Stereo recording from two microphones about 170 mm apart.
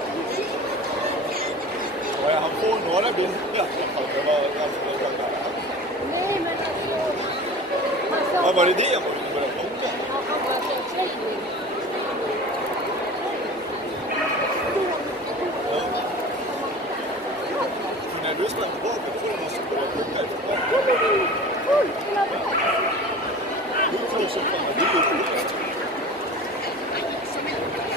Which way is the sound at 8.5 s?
45° right (ahead or behind).